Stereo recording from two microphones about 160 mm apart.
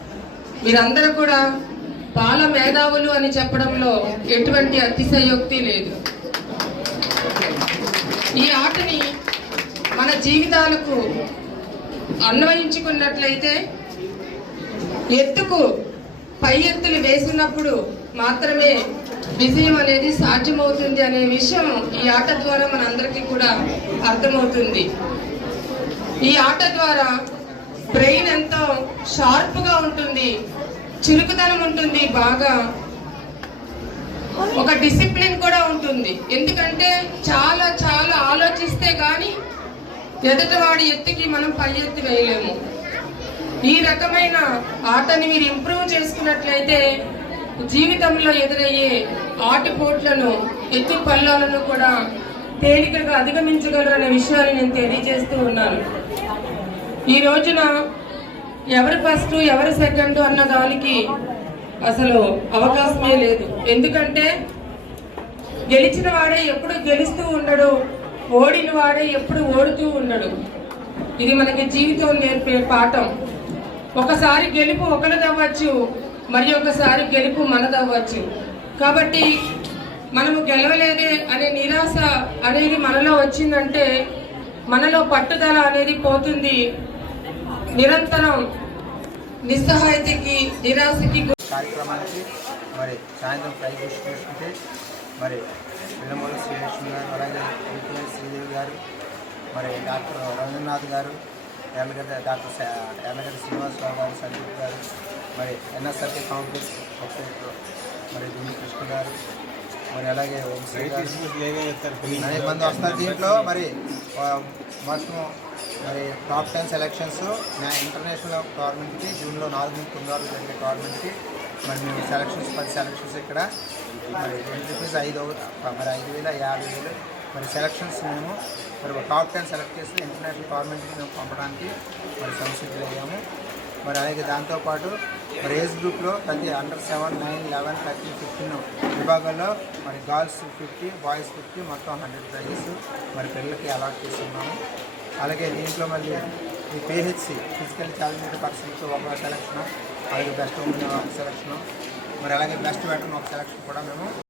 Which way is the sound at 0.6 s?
25° left (ahead or behind).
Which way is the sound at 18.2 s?
15° left (ahead or behind).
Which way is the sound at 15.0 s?
20° left (ahead or behind).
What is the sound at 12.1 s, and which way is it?
A woman's voice, 25° left (ahead or behind).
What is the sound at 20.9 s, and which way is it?
A woman's voice, 25° left (ahead or behind).